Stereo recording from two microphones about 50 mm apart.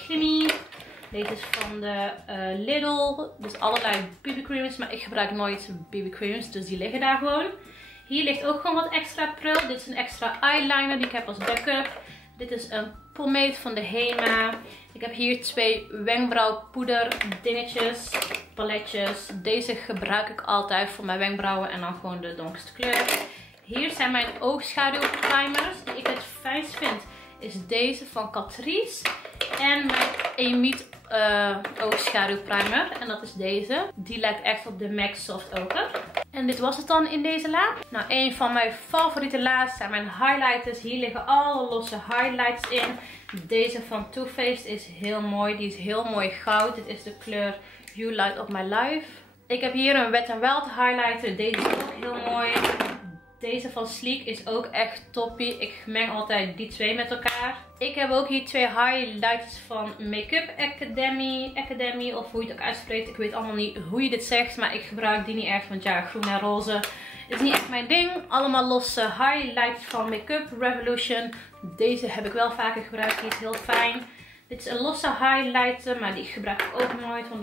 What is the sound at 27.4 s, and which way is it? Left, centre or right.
A woman's voice, left.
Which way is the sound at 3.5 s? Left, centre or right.
Centre.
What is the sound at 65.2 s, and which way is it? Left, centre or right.
A woman's voice, centre.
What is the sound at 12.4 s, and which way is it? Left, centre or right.
Speech, centre.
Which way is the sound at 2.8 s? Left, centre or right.
Left.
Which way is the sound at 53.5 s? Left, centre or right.
Left.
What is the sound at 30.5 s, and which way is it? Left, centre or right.
A woman's voice, left.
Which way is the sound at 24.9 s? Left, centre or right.
Centre.